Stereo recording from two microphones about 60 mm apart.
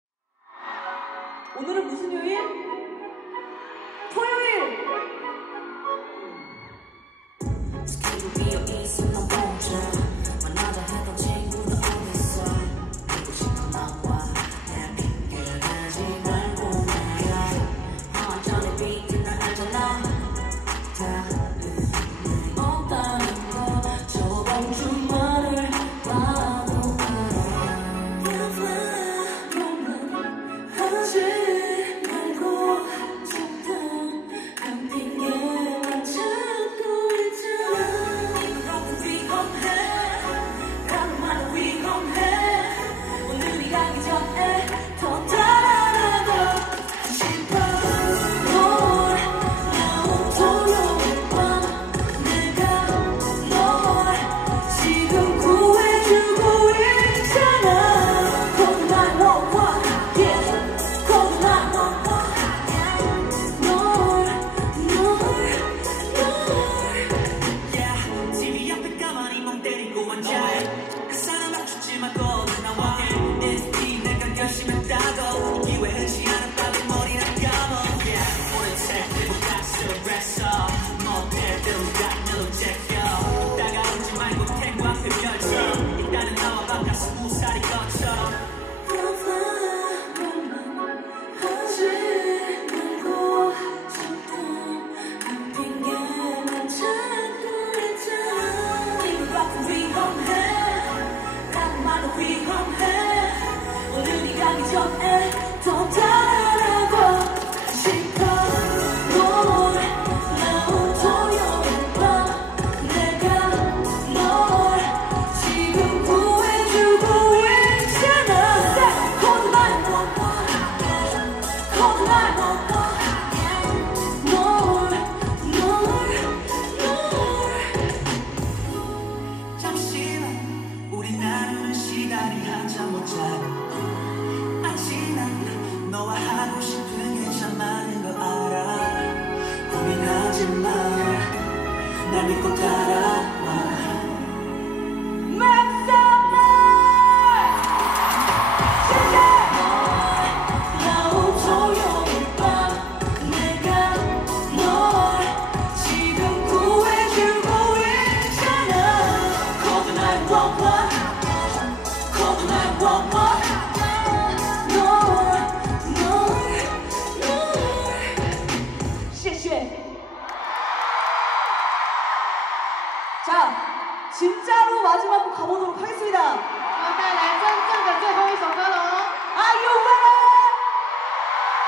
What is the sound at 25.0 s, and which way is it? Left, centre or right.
Music, right.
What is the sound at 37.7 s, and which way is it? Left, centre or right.
Music, right.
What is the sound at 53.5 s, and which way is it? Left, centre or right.
Music, right.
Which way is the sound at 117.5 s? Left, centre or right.
Right.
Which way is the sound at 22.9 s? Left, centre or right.
Right.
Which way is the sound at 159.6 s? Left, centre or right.
Centre.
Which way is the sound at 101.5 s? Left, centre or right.
Right.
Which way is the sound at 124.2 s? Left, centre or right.
Right.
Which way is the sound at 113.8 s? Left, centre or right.
Right.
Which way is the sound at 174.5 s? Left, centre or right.
Centre.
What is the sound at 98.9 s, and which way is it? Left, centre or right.
Music, right.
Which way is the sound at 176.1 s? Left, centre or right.
Centre.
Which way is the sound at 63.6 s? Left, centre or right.
Right.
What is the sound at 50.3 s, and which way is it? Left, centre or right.
Music, right.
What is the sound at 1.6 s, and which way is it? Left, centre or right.
A woman's voice, right.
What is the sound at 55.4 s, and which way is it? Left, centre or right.
Music, right.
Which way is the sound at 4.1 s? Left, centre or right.
Right.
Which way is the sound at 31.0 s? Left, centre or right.
Right.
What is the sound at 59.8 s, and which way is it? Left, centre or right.
Music of asia, right.